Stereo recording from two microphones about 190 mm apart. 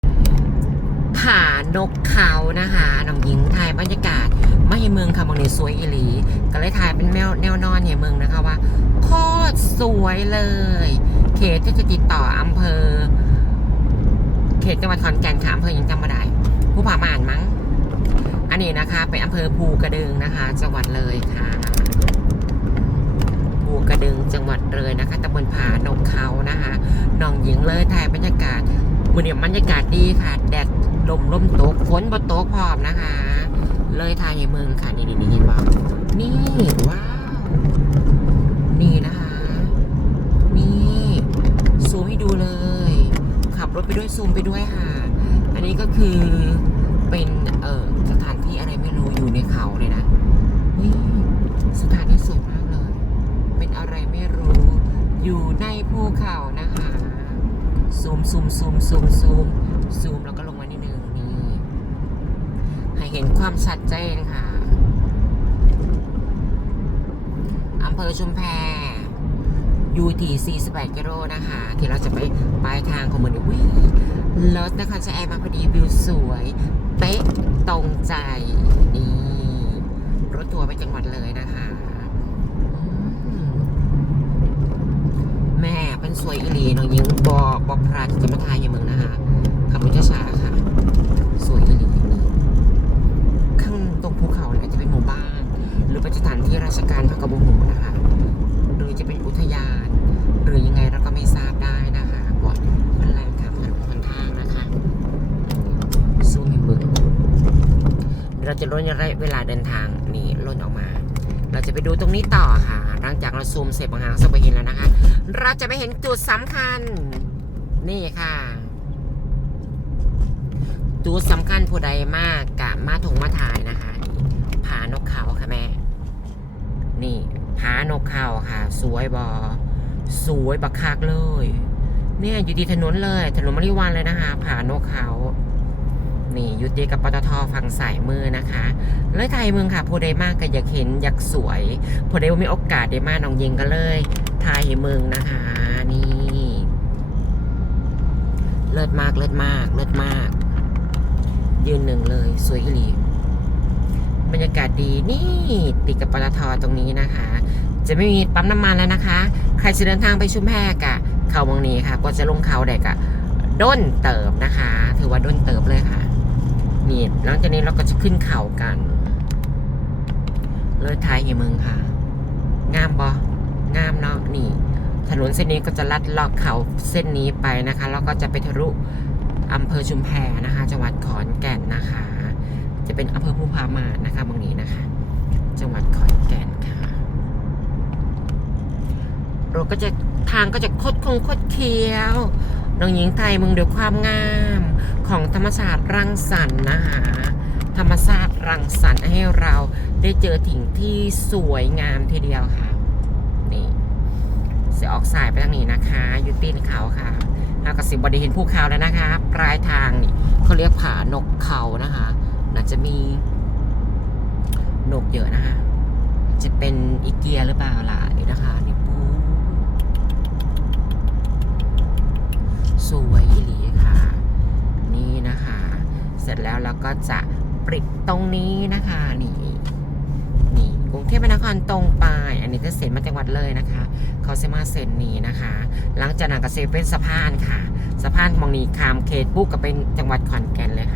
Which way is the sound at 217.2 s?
15° left (ahead or behind).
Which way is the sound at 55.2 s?
15° left (ahead or behind).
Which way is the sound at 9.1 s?
10° left (ahead or behind).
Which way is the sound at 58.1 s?
15° left (ahead or behind).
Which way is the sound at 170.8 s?
15° left (ahead or behind).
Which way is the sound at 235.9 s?
15° left (ahead or behind).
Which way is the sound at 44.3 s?
15° left (ahead or behind).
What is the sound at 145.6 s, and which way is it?
Speech, 15° left (ahead or behind).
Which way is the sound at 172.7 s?
10° left (ahead or behind).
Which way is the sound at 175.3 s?
15° left (ahead or behind).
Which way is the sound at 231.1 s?
10° left (ahead or behind).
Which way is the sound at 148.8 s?
15° left (ahead or behind).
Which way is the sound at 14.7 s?
10° left (ahead or behind).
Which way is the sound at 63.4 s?
10° left (ahead or behind).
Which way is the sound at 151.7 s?
15° left (ahead or behind).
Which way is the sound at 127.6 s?
10° left (ahead or behind).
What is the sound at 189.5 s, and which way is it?
Speech, 10° left (ahead or behind).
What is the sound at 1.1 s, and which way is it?
Speech, 15° left (ahead or behind).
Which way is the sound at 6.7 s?
15° left (ahead or behind).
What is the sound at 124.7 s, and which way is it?
Speech, 15° left (ahead or behind).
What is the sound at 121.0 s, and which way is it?
Speech, 20° left (ahead or behind).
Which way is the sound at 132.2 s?
10° left (ahead or behind).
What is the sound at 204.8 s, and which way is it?
Speech, 10° left (ahead or behind).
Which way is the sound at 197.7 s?
10° left (ahead or behind).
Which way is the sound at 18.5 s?
10° left (ahead or behind).